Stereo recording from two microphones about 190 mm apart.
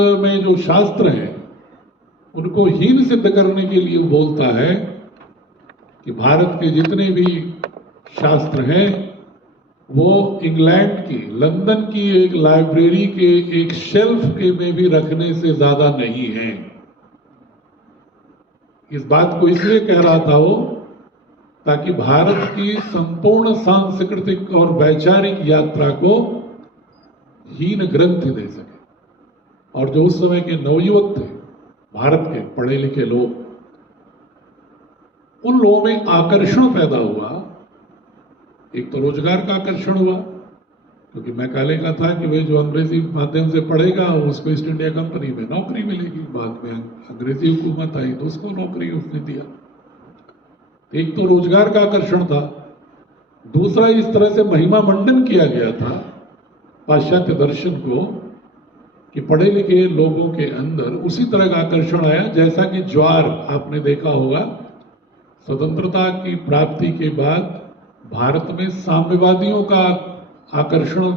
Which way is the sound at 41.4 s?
75° left (ahead or behind).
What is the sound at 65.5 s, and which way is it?
A man's voice, 70° left (ahead or behind).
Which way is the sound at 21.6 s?
75° left (ahead or behind).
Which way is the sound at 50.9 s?
70° left (ahead or behind).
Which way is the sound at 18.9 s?
75° left (ahead or behind).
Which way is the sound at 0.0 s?
70° left (ahead or behind).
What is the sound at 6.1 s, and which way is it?
A man's voice, 75° left (ahead or behind).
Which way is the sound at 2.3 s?
70° left (ahead or behind).